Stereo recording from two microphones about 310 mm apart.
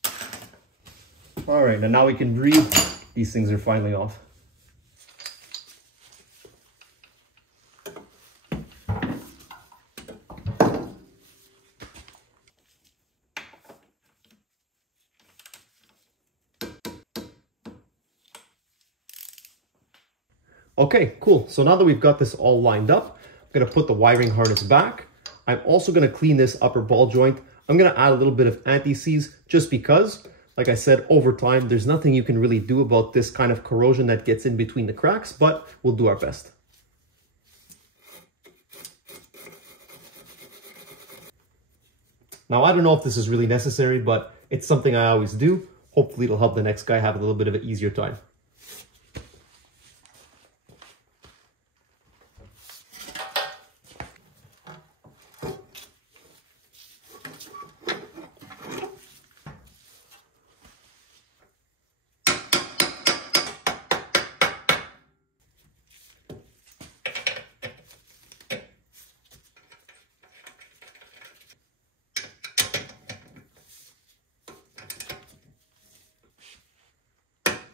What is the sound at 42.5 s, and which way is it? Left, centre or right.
Speech, centre.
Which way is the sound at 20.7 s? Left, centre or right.
Right.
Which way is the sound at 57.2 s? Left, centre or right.
Centre.